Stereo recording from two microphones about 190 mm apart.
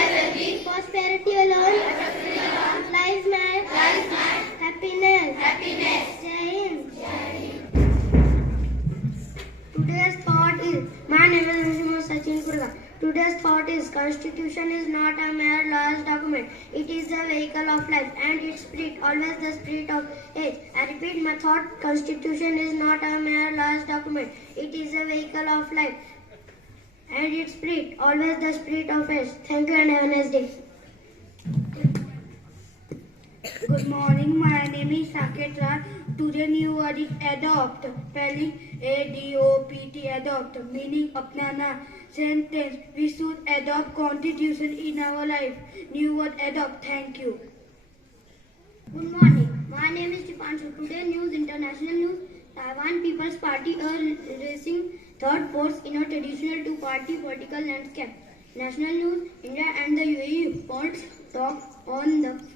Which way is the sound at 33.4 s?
30° left (ahead or behind).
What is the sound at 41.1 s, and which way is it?
A woman's voice, 40° left (ahead or behind).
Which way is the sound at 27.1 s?
40° left (ahead or behind).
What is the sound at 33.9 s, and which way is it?
A woman's voice, 40° left (ahead or behind).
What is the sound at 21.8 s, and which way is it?
A woman's voice, 40° left (ahead or behind).